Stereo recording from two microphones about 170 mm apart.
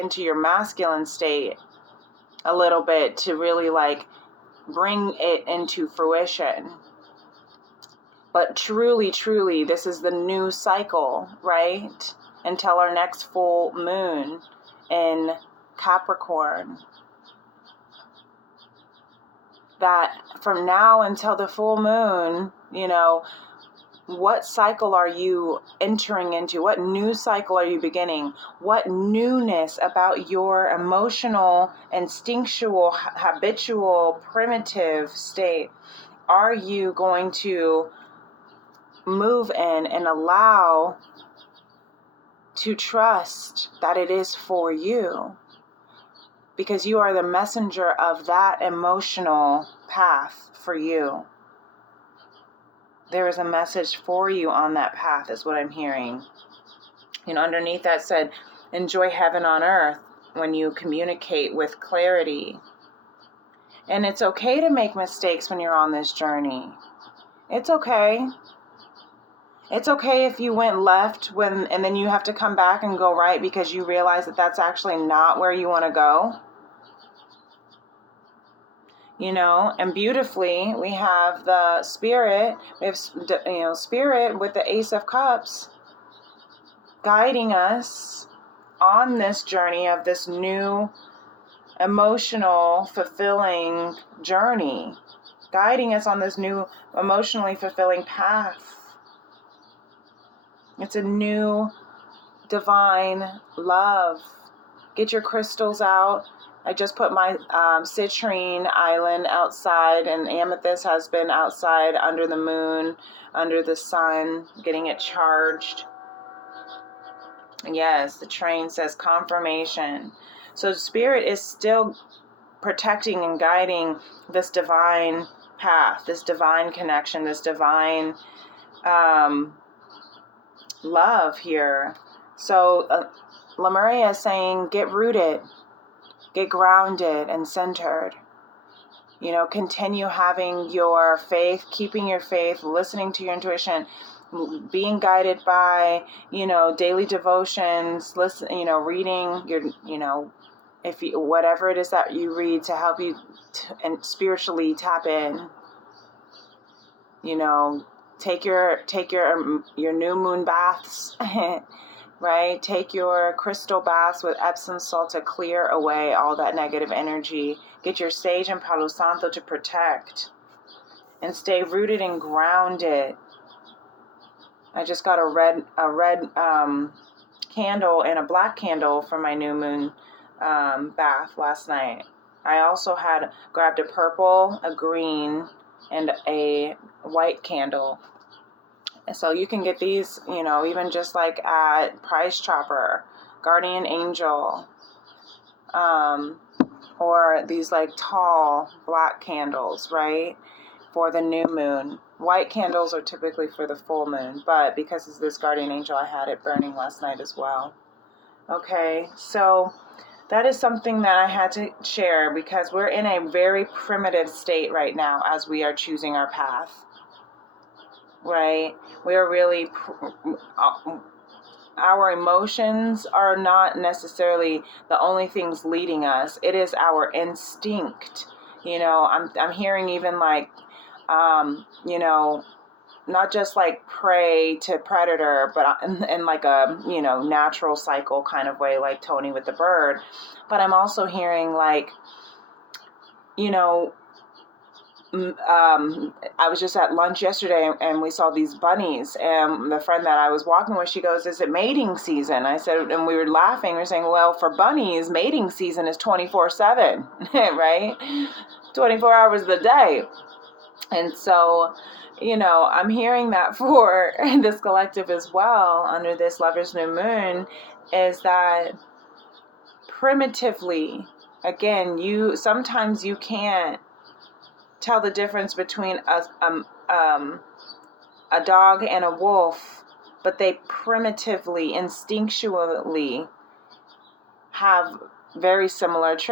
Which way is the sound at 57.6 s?
90° right.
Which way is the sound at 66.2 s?
30° right (ahead or behind).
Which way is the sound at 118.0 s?
90° right.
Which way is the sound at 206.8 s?
50° right (ahead or behind).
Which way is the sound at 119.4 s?
60° right (ahead or behind).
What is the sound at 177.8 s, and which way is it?
Speech, 65° right (ahead or behind).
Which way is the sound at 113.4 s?
45° right (ahead or behind).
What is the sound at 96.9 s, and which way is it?
Speech, 55° right (ahead or behind).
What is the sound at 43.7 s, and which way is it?
Speech, 40° right (ahead or behind).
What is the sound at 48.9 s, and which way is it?
Speech, 50° right (ahead or behind).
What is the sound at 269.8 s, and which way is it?
Speech, 65° right (ahead or behind).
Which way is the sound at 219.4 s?
60° right (ahead or behind).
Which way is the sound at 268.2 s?
60° right (ahead or behind).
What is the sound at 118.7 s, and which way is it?
Speech, 75° right (ahead or behind).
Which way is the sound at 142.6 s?
20° right (ahead or behind).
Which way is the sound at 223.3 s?
60° right (ahead or behind).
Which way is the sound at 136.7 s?
20° right (ahead or behind).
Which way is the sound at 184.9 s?
60° right (ahead or behind).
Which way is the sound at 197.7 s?
15° right (ahead or behind).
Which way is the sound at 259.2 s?
55° right (ahead or behind).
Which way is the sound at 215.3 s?
60° right (ahead or behind).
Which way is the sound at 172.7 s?
50° right (ahead or behind).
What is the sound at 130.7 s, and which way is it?
Speech, 55° right (ahead or behind).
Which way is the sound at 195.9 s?
20° right (ahead or behind).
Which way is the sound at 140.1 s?
20° right (ahead or behind).